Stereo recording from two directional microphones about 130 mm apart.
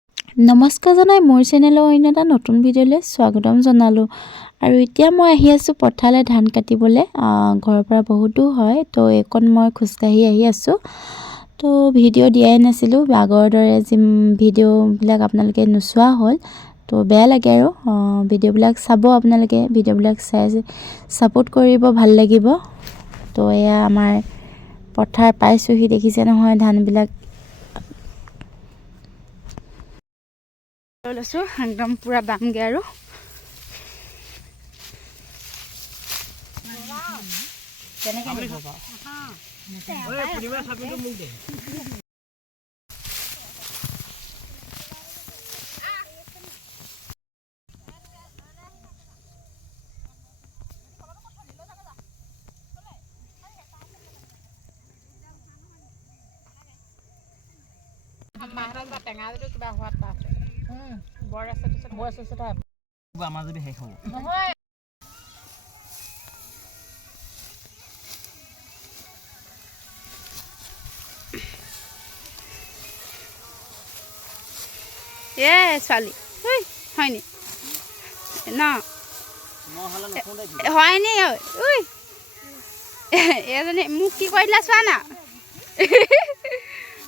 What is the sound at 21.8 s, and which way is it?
A woman's voice, 25° left (ahead or behind).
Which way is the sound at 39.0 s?
10° left (ahead or behind).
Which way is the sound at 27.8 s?
25° left (ahead or behind).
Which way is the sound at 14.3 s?
25° left (ahead or behind).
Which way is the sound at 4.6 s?
45° left (ahead or behind).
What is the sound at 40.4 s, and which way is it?
Speech, 50° right (ahead or behind).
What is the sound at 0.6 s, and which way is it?
Speech, 40° left (ahead or behind).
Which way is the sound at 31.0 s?
10° left (ahead or behind).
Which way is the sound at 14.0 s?
15° left (ahead or behind).